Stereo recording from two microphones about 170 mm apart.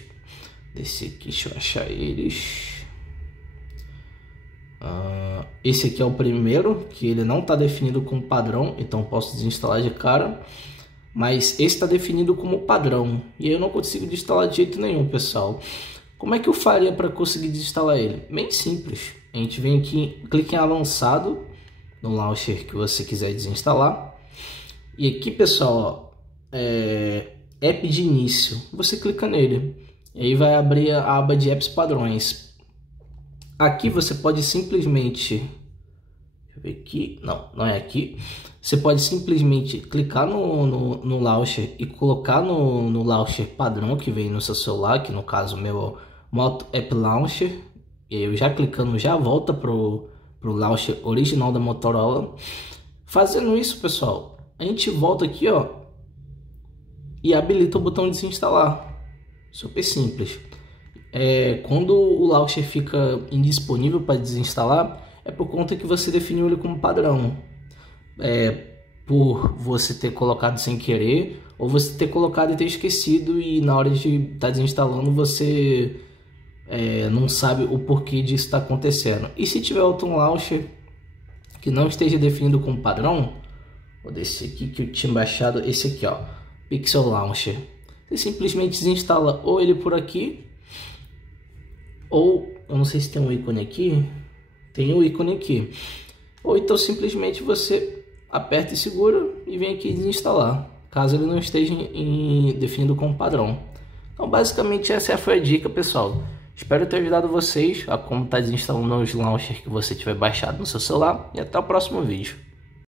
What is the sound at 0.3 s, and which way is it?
Speech, 30° left (ahead or behind).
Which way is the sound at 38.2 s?
40° left (ahead or behind).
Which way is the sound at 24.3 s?
40° left (ahead or behind).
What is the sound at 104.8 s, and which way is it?
Speech, 10° left (ahead or behind).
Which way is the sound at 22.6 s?
30° left (ahead or behind).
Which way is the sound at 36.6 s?
30° left (ahead or behind).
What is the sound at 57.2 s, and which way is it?
Speech, 30° left (ahead or behind).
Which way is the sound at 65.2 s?
40° left (ahead or behind).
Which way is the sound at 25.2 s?
25° left (ahead or behind).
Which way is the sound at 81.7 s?
35° left (ahead or behind).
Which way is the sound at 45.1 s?
30° left (ahead or behind).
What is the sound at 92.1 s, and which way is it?
Speech, 35° left (ahead or behind).